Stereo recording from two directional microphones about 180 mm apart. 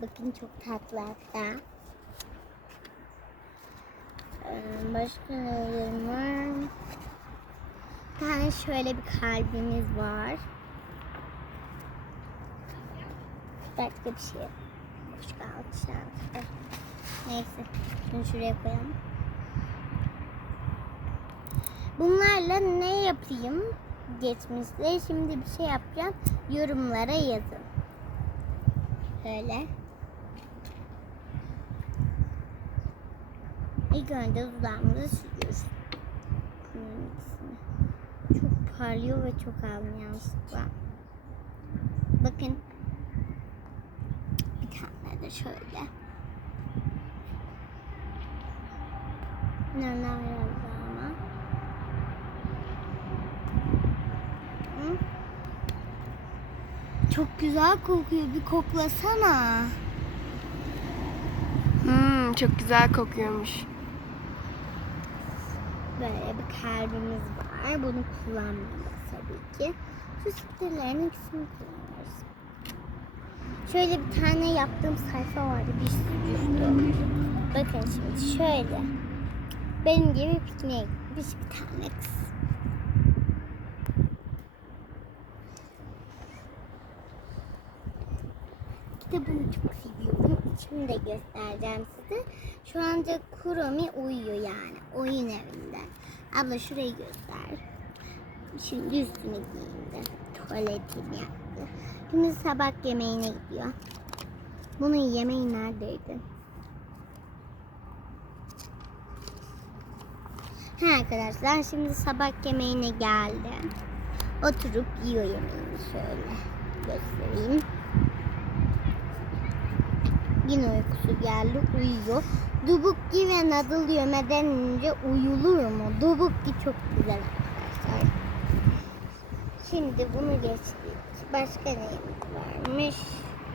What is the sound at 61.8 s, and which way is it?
Speech, 10° right (ahead or behind).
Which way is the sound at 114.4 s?
5° right (ahead or behind).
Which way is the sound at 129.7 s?
10° right (ahead or behind).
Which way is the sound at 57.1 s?
35° right (ahead or behind).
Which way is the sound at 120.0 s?
25° right (ahead or behind).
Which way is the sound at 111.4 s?
15° right (ahead or behind).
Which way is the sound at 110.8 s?
20° right (ahead or behind).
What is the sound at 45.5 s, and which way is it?
Speech, 25° right (ahead or behind).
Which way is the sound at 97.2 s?
10° right (ahead or behind).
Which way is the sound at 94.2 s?
35° right (ahead or behind).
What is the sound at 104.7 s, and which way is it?
A woman's voice, 15° right (ahead or behind).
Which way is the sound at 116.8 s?
25° right (ahead or behind).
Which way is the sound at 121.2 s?
20° right (ahead or behind).